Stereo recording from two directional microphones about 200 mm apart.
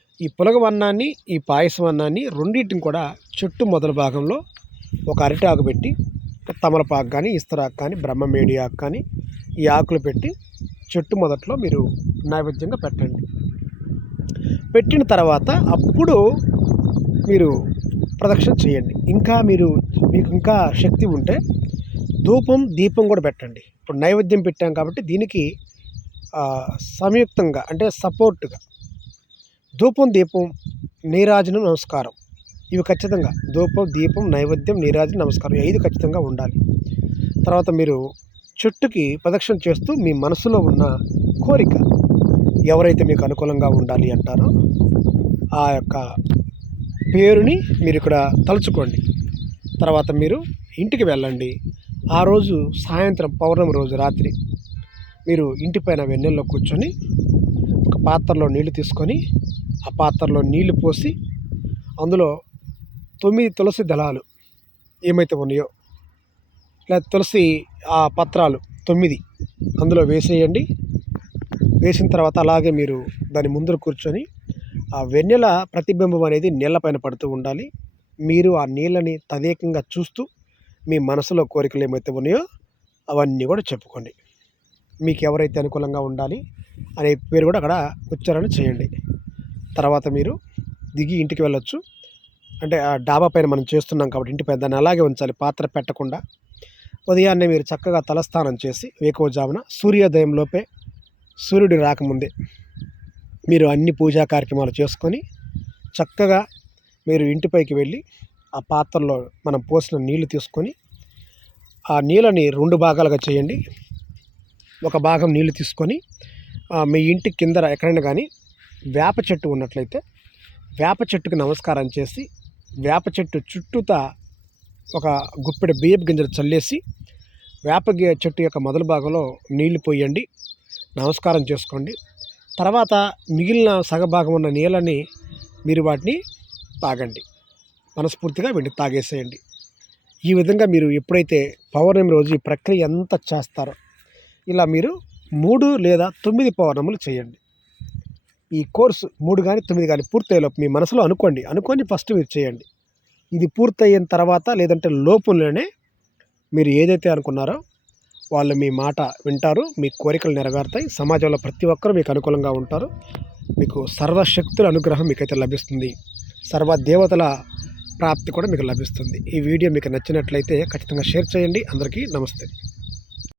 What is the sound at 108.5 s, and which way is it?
Speech, 15° left (ahead or behind).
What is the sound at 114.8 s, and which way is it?
Speech, 10° right (ahead or behind).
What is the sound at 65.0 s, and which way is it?
Speech, 5° right (ahead or behind).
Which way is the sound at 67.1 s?
5° right (ahead or behind).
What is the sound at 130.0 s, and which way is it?
Speech, 5° right (ahead or behind).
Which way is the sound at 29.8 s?
5° left (ahead or behind).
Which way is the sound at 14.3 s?
5° left (ahead or behind).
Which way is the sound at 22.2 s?
10° left (ahead or behind).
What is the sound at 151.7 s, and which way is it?
Speech, 10° left (ahead or behind).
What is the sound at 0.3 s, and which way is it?
Speech, 5° right (ahead or behind).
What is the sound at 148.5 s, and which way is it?
Speech, 20° left (ahead or behind).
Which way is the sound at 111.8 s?
Centre (ahead or behind).